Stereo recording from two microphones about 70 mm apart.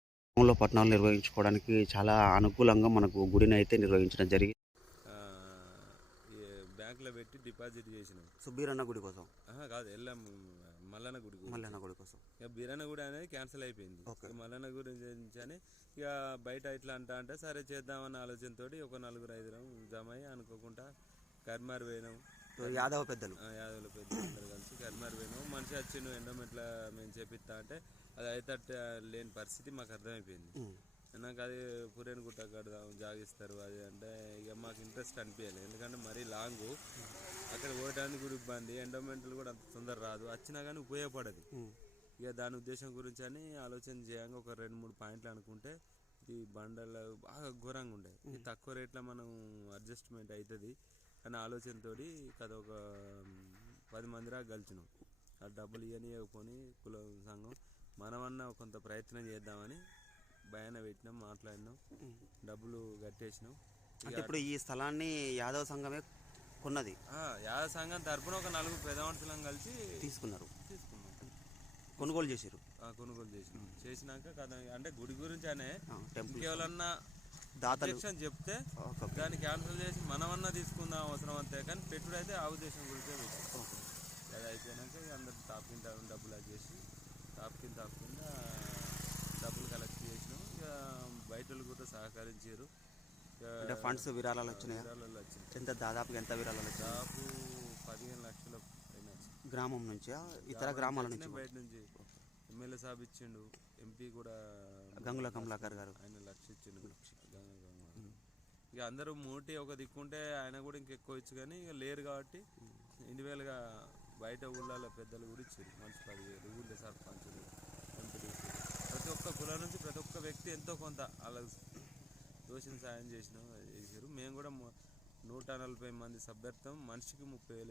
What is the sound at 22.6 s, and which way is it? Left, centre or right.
Speech, right.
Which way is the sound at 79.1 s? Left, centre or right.
Centre.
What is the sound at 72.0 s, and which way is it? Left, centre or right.
Speech, left.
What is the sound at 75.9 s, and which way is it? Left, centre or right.
Speech, left.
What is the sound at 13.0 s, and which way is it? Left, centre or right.
A man's voice, right.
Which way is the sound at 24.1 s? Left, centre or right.
Right.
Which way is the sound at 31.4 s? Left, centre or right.
Right.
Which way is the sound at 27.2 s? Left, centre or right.
Right.